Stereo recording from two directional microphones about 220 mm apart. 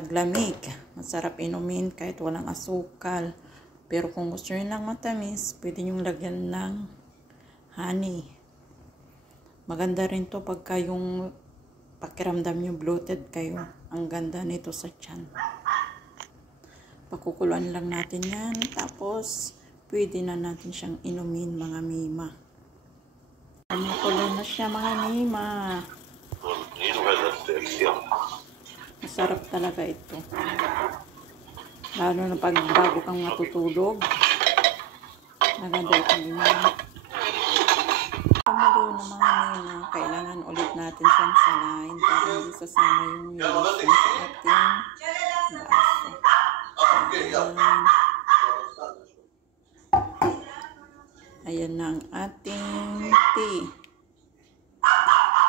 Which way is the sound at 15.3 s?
55° right (ahead or behind).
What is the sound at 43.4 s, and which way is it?
Dog, 55° right (ahead or behind).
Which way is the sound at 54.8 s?
55° right (ahead or behind).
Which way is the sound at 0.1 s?
Centre (ahead or behind).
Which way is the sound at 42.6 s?
5° right (ahead or behind).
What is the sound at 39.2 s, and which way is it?
Dog, 55° right (ahead or behind).